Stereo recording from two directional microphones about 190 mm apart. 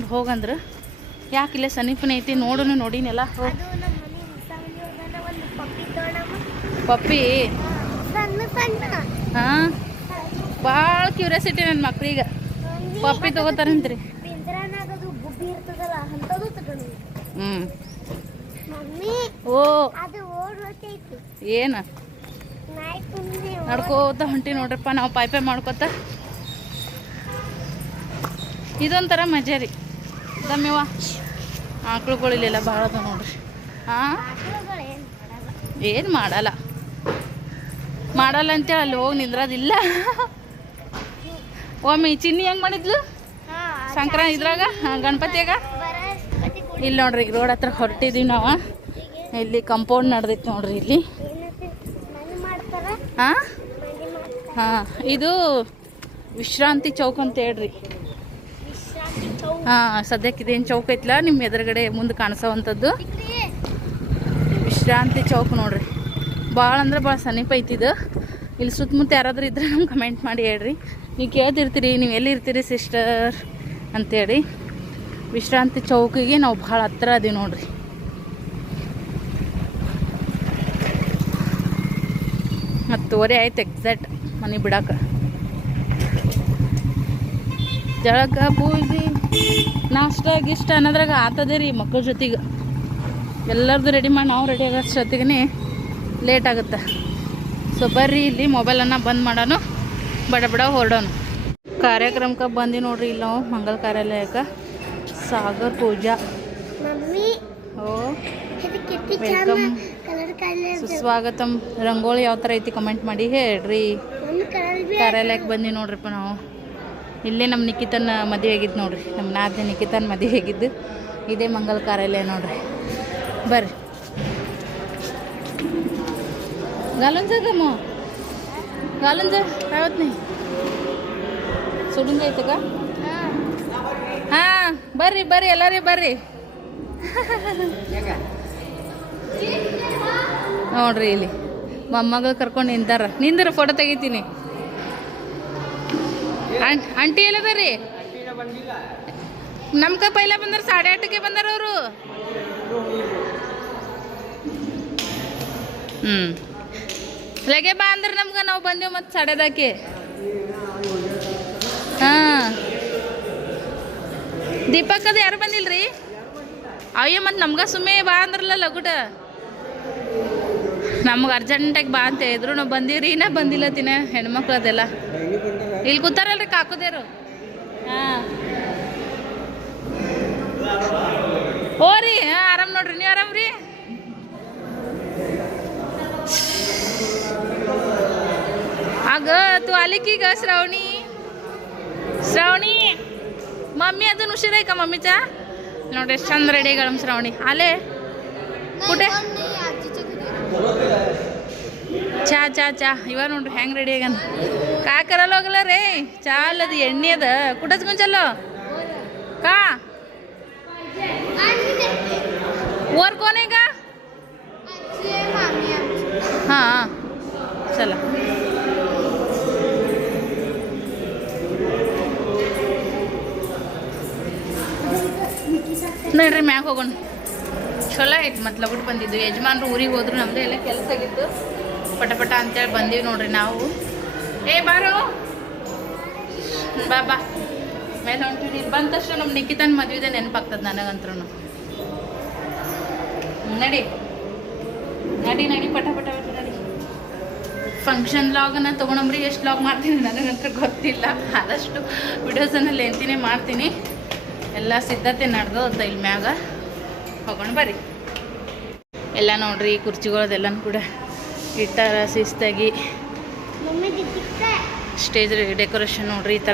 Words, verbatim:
ಹೋಗಂದ್ರೆ ಯಾಕೆ ಇಲ್ಲೇ ಸಮೀಪನೇ ಐತಿ ನೋಡುನು ನೋಡಿನೆಲ್ಲ. ಪಪ್ಪಿ ಹಾಂ ಭಾಳ ಕ್ಯೂರಿಯಾಸಿಟಿ ನನ್ನ ಮಕ್ಳಿಗೆ ಪಪ್ಪಿ ತೊಗೋತಾರಂತ್ರಿ. ಹ್ಞೂ ಓ ಏನು ನಡ್ಕೋತ ಹೊಂಟಿ ನೋಡ್ರಪ್ಪ ನಾವು ಪಾಯ್ಪೆ ಮಾಡ್ಕೋತ. ಇದೊಂಥರ ಮಜಾ ರೀ ದಮ್ಮಿವ ಆಕಳುಗಳಿಲ್ಲ ಭಾಳ ಅದ ನೋಡ್ರಿ. ಹಾಂ ಏನು ಮಾಡಲ್ಲ ಮಾಡಲ್ಲ ಅಂತೇಳಿ ಅಲ್ಲಿ ಹೋಗಿ ನಿಂದ್ರದಿಲ್ಲ. ಒಮ್ಮೆ ಚಿನ್ನಿ ಹೆಂಗೆ ಮಾಡಿದ್ಲು ಸಂಕ್ರಾಂತಿ ಇದ್ರಾಗ ಗಣಪತಿಯಾಗ. ಇಲ್ಲಿ ನೋಡ್ರಿ ಈಗ ರೋಡ್ ಹತ್ರ ಹೊರಟಿದ್ದೀವಿ ನಾವು. ಇಲ್ಲಿ ಕಂಪೌಂಡ್ ನಡೆದೈತಿ ನೋಡ್ರಿ ಇಲ್ಲಿ. ಹಾಂ ಹಾಂ ಇದು ವಿಶ್ರಾಂತಿ ಚೌಕ್ ಅಂತ ಹೇಳ್ರಿ. ಹಾಂ ಸದ್ಯಕ್ಕೆ ಇದೇನು ಚೌಕ್ ಐತಿಲ್ಲ ನಿಮ್ಮ ಎದುರುಗಡೆ ಮುಂದೆ ಕಾಣಿಸೋವಂಥದ್ದು ವಿಶ್ರಾಂತಿ ಚೌಕ್ ನೋಡ್ರಿ. ಭಾಳ ಅಂದ್ರೆ ಭಾಳ ಸಮೀಪ ಐತಿದು. ಇಲ್ಲಿ ಸುತ್ತಮುತ್ತ ಯಾರಾದ್ರೂ ಇದ್ರೆ ನಮ್ಗೆ ಕಮೆಂಟ್ ಮಾಡಿ ಹೇಳ್ರಿ. ನೀವು ಕೇಳ್ತಿರ್ತೀರಿ ನೀವು ಎಲ್ಲಿ ಇರ್ತೀರಿ ಸಿಸ್ಟರ್ ಅಂತೇಳಿ. ವಿಶ್ರಾಂತಿ ಚೌಕಿಗೆ ನಾವು ಭಾಳ ಹತ್ರ ಅದೀವಿ ನೋಡ್ರಿ. ಹತ್ತುವರೆ ಆಯ್ತು ಎಕ್ಸಾಕ್ಟ್ ಮನೆ ಬಿಡಾಕ. ಜಳಕ ಪೂಜೆ ನಾಷ್ಟ ಗಿಷ್ಟ ಅನ್ನೋದ್ರಾಗ ಆತದೆ ರೀ ಮಕ್ಕಳ ಜೊತೆಗೆ. ಎಲ್ಲರದು ರೆಡಿ ಮಾಡಿ ನಾವು ರೆಡಿ ಆಗೋ ಜೊತೆಗೇ ಲೇಟ್ ಆಗುತ್ತೆ. ಸೊ ಬರ್ರಿ ಇಲ್ಲಿ ಮೊಬೈಲನ್ನು ಬಂದ್ ಮಾಡೋಣ, ಬಡ ಬಡ ಹೊರಡೋಣ. ಕಾರ್ಯಕ್ರಮಕ್ಕೆ ಬಂದು ನೋಡ್ರಿ ಇಲ್ಲಿ ನಾವು ಮಂಗಲ ಕಾರ್ಯಾಲಯಕ್ಕೆ. ಸಾಗರ್ ಪೂಜಾ ಓ ವೆಲ್ಕಮ್ ಸುಸ್ವಾಗತಂ. ರಂಗೋಲಿ ಯಾವ ಥರ ಐತಿ ಕಮೆಂಟ್ ಮಾಡಿ ಹೇಳ್ರಿ. ಕಾರ್ಯಾಲಯಕ್ಕೆ ಬಂದು ನೋಡ್ರಿಪ್ಪ ನಾವು. ಇಲ್ಲೇ ನಮ್ಮ ನಿಖಿತನ ಮದುವೆ ಆಗಿದ್ದು ನೋಡ್ರಿ. ನಮ್ಮ ನಾದ್ನೆ ನಿಖಿತನ ಮದುವೆ ಆಗಿದ್ದು ಇದೇ ಮಂಗಲ ಕಾರ್ಯಾಲಯ ನೋಡ್ರಿ. ಬರ್ರಿ घालून मग घालून जा काय होत नाही सोडून जायचं का हां ಬರ್ರಿ ಬರ್ರಿ ಎಲ್ಲರೂ ಬರ್ರಿ ನೋಡ್ರಿ ಇಲ್ಲಿ ಮೊಮ್ಮಗಳು ಕರ್ಕೊಂಡು ನಿಂತಾರ ನಿಂದ್ರ ಫೋಟೋ ತೆಗಿತೀನಿ ಆಂಟಿ ಎಲ್ಲದರಿ ನಮ್ಕ ಪೈಲ ಬಂದಾರ ಸಾಡೆ ಆಟಕ್ಕೆ ಬಂದಾರ ಅವರು ಹ್ಮ್ ಲಗೆ ಬಾ ಅಂದ್ರೆ ನಮ್ಗೆ ನಾವು ಬಂದೇವು ಮತ್ತು ಸಾಡೆದಾಕೆ ಹಾಂ ದೀಪಕ್ಕದು ಯಾರು ಬಂದಿಲ್ರಿ ಅಯ್ಯೋ ಮತ್ತು ನಮ್ಗೆ ಸುಮ್ಮನೆ ಬಾ ಅಂದ್ರಲ್ಲ ಲಗುಟ ನಮ್ಗೆ ಅರ್ಜೆಂಟಾಗಿ ಬಾ ಅಂತ ಹೇಳಿದ್ರು ನಾವು ಬಂದೀವ್ರಿ ಇನ್ನೂ ಬಂದಿಲ್ಲ ತಿನ್ನ ಹೆಣ್ಮಕ್ಳು ಅದೆಲ್ಲ ಇಲ್ಲಿ ಕೂತಾರಲ್ರಿ ಕಾಕೋದೇರು ಹಾಂ ಓ ರೀ ಹಾಂ ಆರಾಮ್ ನೋಡ್ರಿ ನೀವು ಆರಾಮ್ ರೀ अगं तू आली की ग श्रावणी श्रावणी मम्मी अजून उशीर आहे का मम्मीचा नोटे छान रेडी गळम श्रावणी आले कुठे ಚಾ ಚಾ ಚಾ ಇವಾಗ ನೋಡ್ರಿ ಹೆಂಗೆ ರೆಡಿ ಆಗ್ಯಾನ का करायला लागला रे ಚಾ ಅಲ್ಲದು ಎಣ್ಣೆ ಅದ कुठंच घेऊन चाललो का वर कोण आहे का हां चला ನೋಡ್ರಿ ಮ್ಯಾಗ ಹೋಗೋಣ ಚಲೋ ಐತೆ ಮತ್ತೆ ಲಗುಟ್ ಬಂದಿದ್ದು ಯಜಮಾನ್ರು ಊರಿಗೆ ಹೋದ್ರು ನಮ್ದು ಎಲ್ಲ ಕೆಲಸ ಆಗಿತ್ತು ಪಟ ಪಟ ಅಂತೇಳಿ ಬಂದೀವಿ ನೋಡ್ರಿ ನಾವು ಏ ಬಾರೋ ಬಾ ಬಾ ಮೇಲೆ ಹೊಂಟಿವಿ ಬಂದ ತಕ್ಷಣ ನಮ್ಮ ನಿಖಿತನ ಮದುವೆದೆ ನೆನಪಾಗ್ತದೆ ನನಗಂತ್ರೂ ನಡಿ ನಡಿ ನಡಿ ಪಟ ಪಟ ಪಟ ನಡಿ ಫಂಕ್ಷನ್ ಲಾಗನ್ನು ತೊಗೊಂಡ್ರಿ ಎಷ್ಟು ಲಾಗ್ ಮಾಡ್ತೀನಿ ನನಗಂತೂ ಗೊತ್ತಿಲ್ಲ ಆದಷ್ಟು ವಿಡಿಯೋಸನ್ನು ಲೆಂತಿನೇ ಮಾಡ್ತೀನಿ ಎಲ್ಲ ಸಿದ್ಧತೆ ನಡೆದು ಇಲ್ಲಿ ಮ್ಯಾಗ ಹೋಗೋಣ ಬರ್ರಿ ಎಲ್ಲ ನೋಡ್ರಿ ಕುರ್ಚಿಗಳದೆಲ್ಲನೂ ಕೂಡ ಇಟ್ಟಾರ ಶಿಸ್ತಾಗಿ ಸ್ಟೇಜ್ ಡೆಕೋರೇಷನ್ ನೋಡ್ರಿ ಈ ಥರ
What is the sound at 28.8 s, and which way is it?
Speech, 5° left (ahead or behind).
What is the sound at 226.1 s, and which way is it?
A woman's voice, 10° left (ahead or behind).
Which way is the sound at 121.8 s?
10° right (ahead or behind).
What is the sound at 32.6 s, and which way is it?
Speech, 20° right (ahead or behind).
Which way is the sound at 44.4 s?
Centre (ahead or behind).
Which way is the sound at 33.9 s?
Centre (ahead or behind).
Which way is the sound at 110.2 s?
50° right (ahead or behind).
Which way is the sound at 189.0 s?
15° left (ahead or behind).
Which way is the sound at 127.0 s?
30° right (ahead or behind).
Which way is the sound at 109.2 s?
50° right (ahead or behind).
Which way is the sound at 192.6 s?
25° left (ahead or behind).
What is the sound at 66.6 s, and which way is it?
Vehicle, 15° left (ahead or behind).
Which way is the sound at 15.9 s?
10° left (ahead or behind).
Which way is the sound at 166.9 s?
10° left (ahead or behind).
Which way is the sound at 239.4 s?
Centre (ahead or behind).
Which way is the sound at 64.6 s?
10° left (ahead or behind).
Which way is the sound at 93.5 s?
25° left (ahead or behind).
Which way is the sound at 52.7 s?
20° left (ahead or behind).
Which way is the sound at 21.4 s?
Centre (ahead or behind).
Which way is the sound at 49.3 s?
15° left (ahead or behind).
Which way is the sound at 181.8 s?
30° left (ahead or behind).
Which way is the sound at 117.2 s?
10° right (ahead or behind).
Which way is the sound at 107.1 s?
60° right (ahead or behind).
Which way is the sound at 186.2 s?
30° left (ahead or behind).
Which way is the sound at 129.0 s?
15° right (ahead or behind).